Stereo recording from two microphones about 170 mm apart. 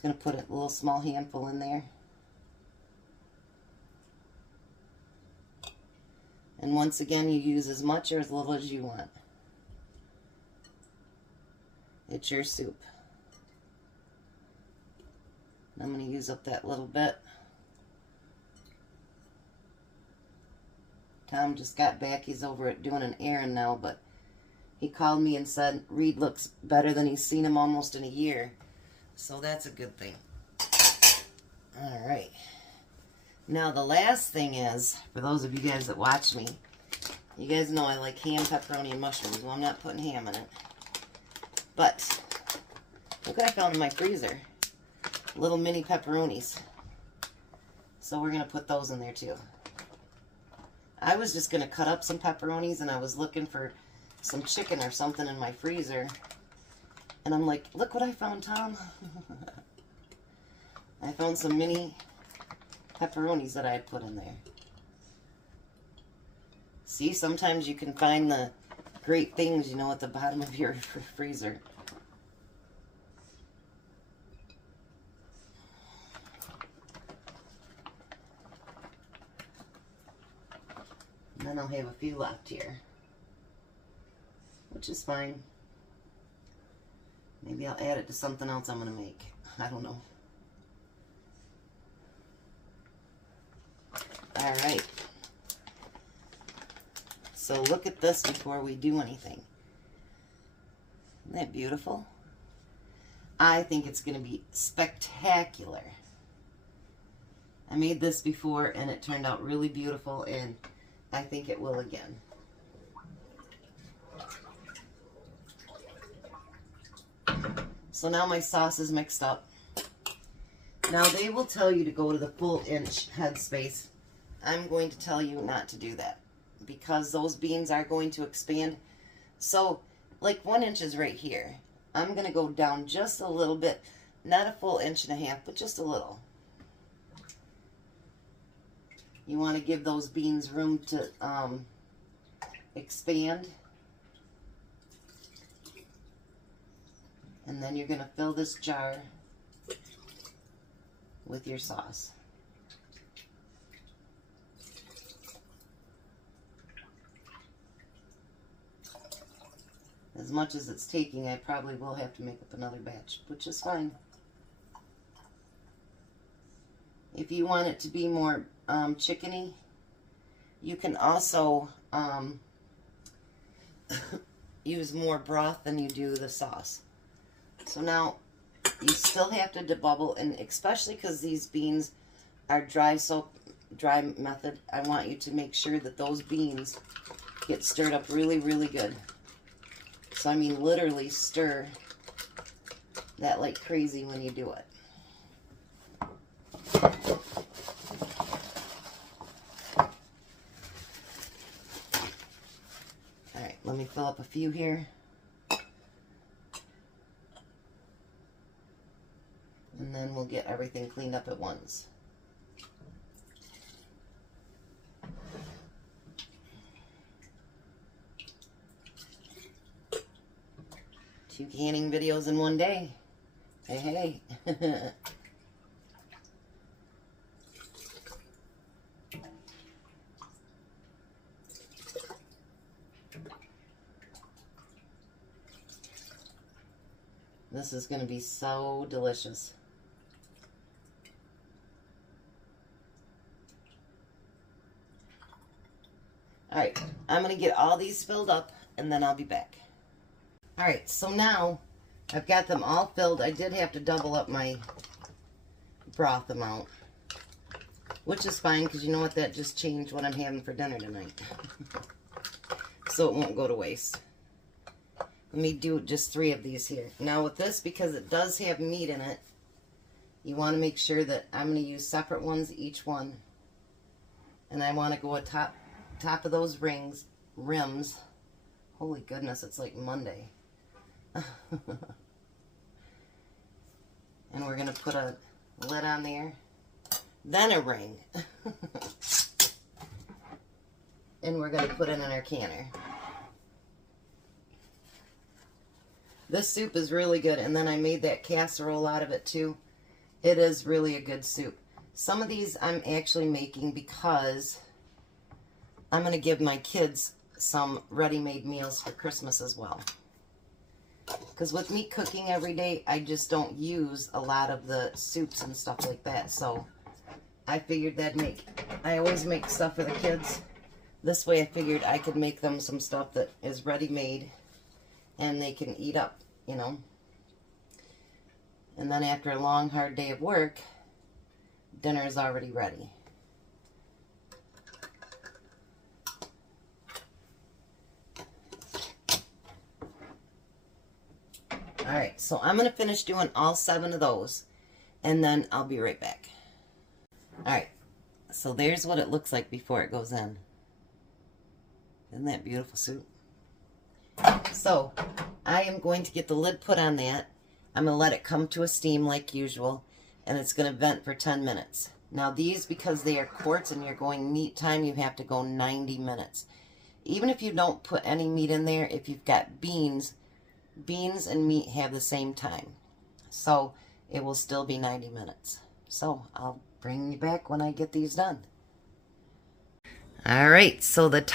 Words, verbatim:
Going to put a little small handful in there. And once again, you use as much or as little as you want. It's your soup. I'm going to use up that little bit. Tom just got back. He's over at doing an errand now, but he called me and said Reed looks better than he's seen him almost in a year. So that's a good thing. All right. Now the last thing is, for those of you guys that watch me, you guys know I like ham, pepperoni, and mushrooms. Well, I'm not putting ham in it. But look what I found in my freezer. Little mini pepperonis. So we're going to put those in there too. I was just going to cut up some pepperonis, and I was looking for some chicken or something in my freezer. And I'm like, look what I found, Tom. I found some mini pepperonis that I had put in there. See, sometimes you can find the great things, you know, at the bottom of your freezer. And then I'll have a few left here, which is fine. Maybe I'll add it to something else I'm going to make. I don't know. All right. So look at this before we do anything. Isn't that beautiful? I think it's going to be spectacular. I made this before and it turned out really beautiful, and I think it will again. So now my sauce is mixed up. Now they will tell you to go to the full inch headspace. I'm going to tell you not to do that because those beans are going to expand. So like one inch is right here. I'm going to go down just a little bit, not a full inch and a half, but just a little. You want to give those beans room to um, expand. And then you're going to fill this jar with your sauce. As much as it's taking, I probably will have to make up another batch, which is fine. If you want it to be more um, chickeny, you can also um, use more broth than you do the sauce. So now you still have to debubble, and especially because these beans are dry soak, dry method, I want you to make sure that those beans get stirred up really, really good. So I mean literally stir that like crazy when you do it. Alright, let me fill up a few here. And then we'll get everything cleaned up at once. Two canning videos in one day. Hey, hey. This is going to be so delicious. Alright, I'm going to get all these filled up and then I'll be back. Alright, so now I've got them all filled. I did have to double up my broth amount, which is fine because you know what, that just changed what I'm having for dinner tonight. So it won't go to waste. Let me do just three of these here. Now with this, because it does have meat in it, you want to make sure that I'm going to use separate ones each one. And I want to go at top, top of those rings, rims. Holy goodness, it's like Monday. And we're going to put a lid on there. Then a ring. And we're going to put it in our canner. This soup is really good, and then I made that casserole out of it too. It is really a good soup. Some of these I'm actually making because I'm going to give my kids some ready-made meals for Christmas as well. Because with me cooking every day, I just don't use a lot of the soups and stuff like that. So I figured that'd make, I always make stuff for the kids. This way I figured I could make them some stuff that is ready-made and they can eat up, you know. And then after a long, hard day of work, dinner is already ready. Alright, so I'm going to finish doing all seven of those, and then I'll be right back. Alright, so there's what it looks like before it goes in. Isn't that beautiful soup? So, I am going to get the lid put on that. I'm going to let it come to a steam like usual, and it's going to vent for ten minutes. Now these, because they are quarts and you're going meat time, you have to go ninety minutes. Even if you don't put any meat in there, if you've got beans, beans and meat have the same time. So, it will still be ninety minutes. So, I'll bring you back when I get these done. Alright, so the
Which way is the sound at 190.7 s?
35° left (ahead or behind).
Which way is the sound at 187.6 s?
35° left (ahead or behind).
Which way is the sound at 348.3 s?
35° left (ahead or behind).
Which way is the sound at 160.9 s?
35° left (ahead or behind).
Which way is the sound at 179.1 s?
40° left (ahead or behind).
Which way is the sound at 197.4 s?
30° right (ahead or behind).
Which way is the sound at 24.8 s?
30° left (ahead or behind).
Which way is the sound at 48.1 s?
35° left (ahead or behind).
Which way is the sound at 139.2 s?
35° left (ahead or behind).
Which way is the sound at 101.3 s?
35° left (ahead or behind).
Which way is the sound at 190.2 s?
35° left (ahead or behind).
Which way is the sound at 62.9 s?
35° left (ahead or behind).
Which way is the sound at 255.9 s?
25° left (ahead or behind).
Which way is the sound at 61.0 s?
40° left (ahead or behind).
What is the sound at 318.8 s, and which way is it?
Speech, 20° left (ahead or behind).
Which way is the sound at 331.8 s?
30° left (ahead or behind).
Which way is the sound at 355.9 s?
35° left (ahead or behind).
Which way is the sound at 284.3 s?
30° left (ahead or behind).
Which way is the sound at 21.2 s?
35° left (ahead or behind).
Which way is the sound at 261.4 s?
10° right (ahead or behind).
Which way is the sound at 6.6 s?
35° left (ahead or behind).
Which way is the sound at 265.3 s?
30° left (ahead or behind).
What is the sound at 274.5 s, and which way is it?
Speech, 25° left (ahead or behind).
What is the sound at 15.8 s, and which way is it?
Speech, 35° left (ahead or behind).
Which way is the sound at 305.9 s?
30° left (ahead or behind).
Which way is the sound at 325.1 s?
30° left (ahead or behind).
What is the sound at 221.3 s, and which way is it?
Speech, 35° left (ahead or behind).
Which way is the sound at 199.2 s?
25° right (ahead or behind).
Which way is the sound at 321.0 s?
35° left (ahead or behind).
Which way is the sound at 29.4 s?
65° left (ahead or behind).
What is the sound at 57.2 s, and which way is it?
Speech, 35° left (ahead or behind).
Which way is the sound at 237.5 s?
35° left (ahead or behind).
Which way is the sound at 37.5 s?
45° left (ahead or behind).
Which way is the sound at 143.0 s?
35° left (ahead or behind).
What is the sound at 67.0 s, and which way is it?
Speech, 35° left (ahead or behind).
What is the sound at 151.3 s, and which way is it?
Speech, 35° left (ahead or behind).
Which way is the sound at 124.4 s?
45° left (ahead or behind).